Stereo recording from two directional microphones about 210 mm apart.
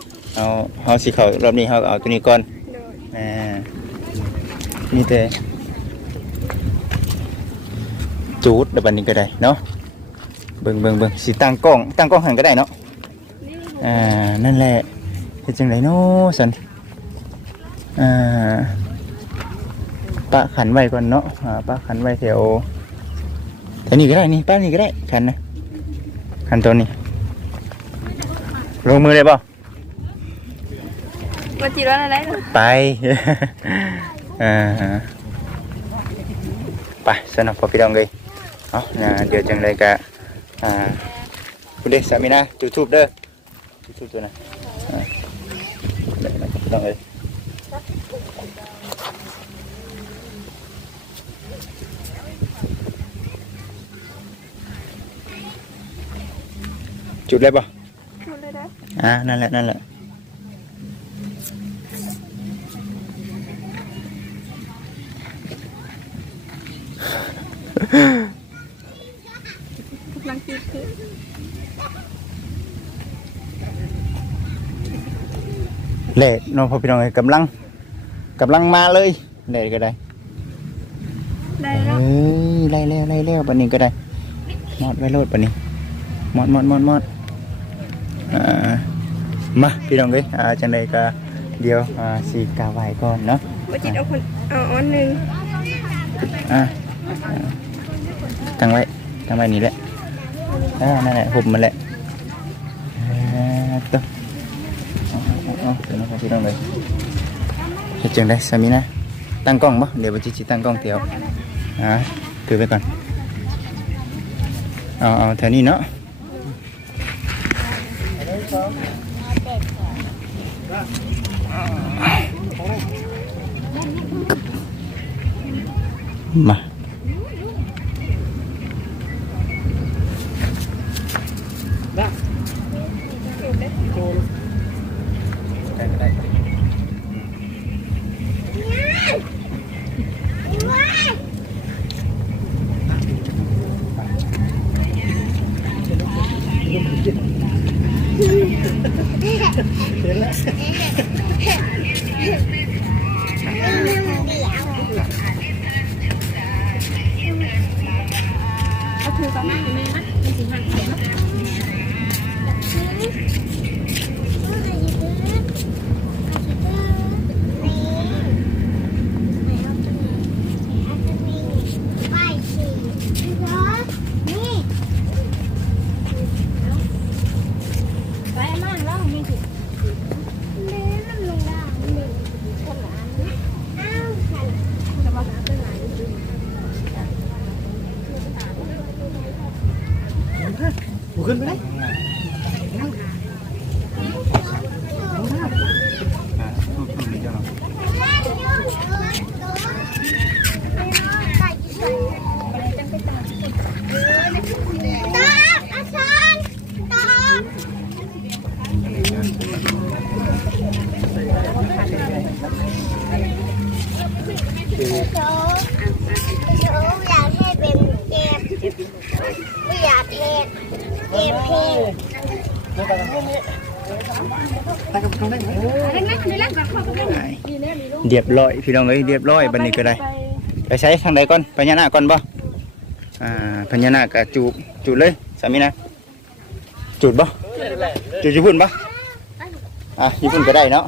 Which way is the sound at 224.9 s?
40° left (ahead or behind).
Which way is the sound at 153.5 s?
50° left (ahead or behind).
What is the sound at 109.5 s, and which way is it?
Speech, 25° left (ahead or behind).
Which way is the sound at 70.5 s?
55° right (ahead or behind).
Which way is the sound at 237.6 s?
5° left (ahead or behind).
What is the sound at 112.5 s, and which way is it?
Speech, 35° left (ahead or behind).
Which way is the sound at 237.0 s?
30° left (ahead or behind).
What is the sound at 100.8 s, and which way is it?
Speech, 40° left (ahead or behind).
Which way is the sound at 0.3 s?
30° left (ahead or behind).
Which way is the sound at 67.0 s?
20° left (ahead or behind).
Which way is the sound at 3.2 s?
35° left (ahead or behind).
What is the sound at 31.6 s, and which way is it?
Speech, 10° right (ahead or behind).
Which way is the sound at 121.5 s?
5° left (ahead or behind).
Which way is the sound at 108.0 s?
15° left (ahead or behind).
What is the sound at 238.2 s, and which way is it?
A man's voice, 35° left (ahead or behind).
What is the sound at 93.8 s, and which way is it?
Speech, 40° left (ahead or behind).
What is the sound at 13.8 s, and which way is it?
Speech, 25° left (ahead or behind).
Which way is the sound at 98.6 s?
20° left (ahead or behind).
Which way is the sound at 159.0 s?
30° left (ahead or behind).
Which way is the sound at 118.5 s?
40° left (ahead or behind).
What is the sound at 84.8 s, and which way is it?
Speech, 35° left (ahead or behind).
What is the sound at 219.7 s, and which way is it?
Children playing, 40° left (ahead or behind).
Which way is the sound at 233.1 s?
50° left (ahead or behind).